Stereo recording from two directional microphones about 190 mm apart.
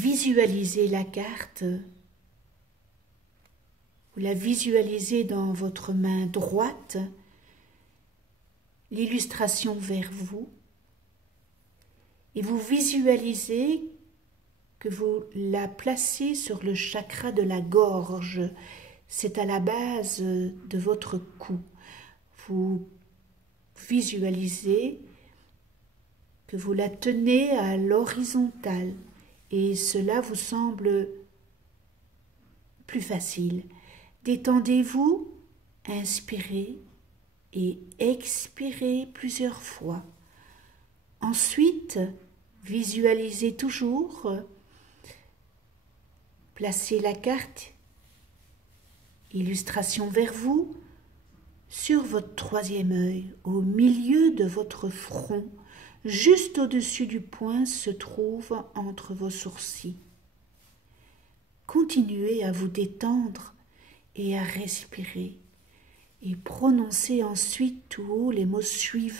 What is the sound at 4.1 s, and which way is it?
Speech, 40° right (ahead or behind).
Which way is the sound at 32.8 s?
40° right (ahead or behind).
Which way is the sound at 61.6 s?
40° right (ahead or behind).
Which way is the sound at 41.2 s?
40° right (ahead or behind).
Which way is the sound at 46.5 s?
45° right (ahead or behind).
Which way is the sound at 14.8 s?
40° right (ahead or behind).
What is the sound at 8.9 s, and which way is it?
Speech, 40° right (ahead or behind).